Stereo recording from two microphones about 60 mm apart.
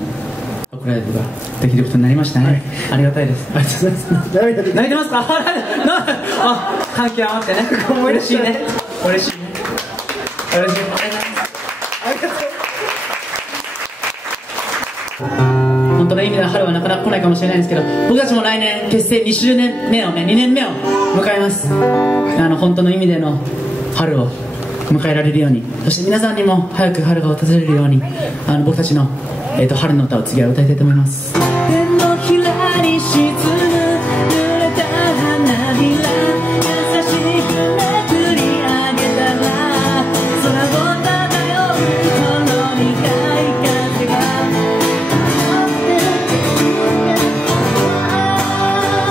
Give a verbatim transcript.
ライブができることになりましたね、はい、ありがたいです。ありがとうございます。泣いてますか？あ、感極まってね。嬉しいね。嬉しいね。嬉しい。ありがとう。本当の意味では春はなかなか来ないかもしれないんですけど、僕たちも来年結成にしゅうねんめをね、にねんめを迎えます。あの本当の意味での春を迎えられるように、そして皆さんにも早く春が訪れるように、あの僕たちのえーと春の歌を次は歌いたいと思います。手のひらに沈む濡れた花びら、優しくめくり上げたら空を漂うほろ苦い風が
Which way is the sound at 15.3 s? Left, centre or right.
Centre.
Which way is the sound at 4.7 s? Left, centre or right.
Left.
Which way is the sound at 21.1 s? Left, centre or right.
Centre.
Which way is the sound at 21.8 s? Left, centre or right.
Left.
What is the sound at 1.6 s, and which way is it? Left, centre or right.
A man's voice, left.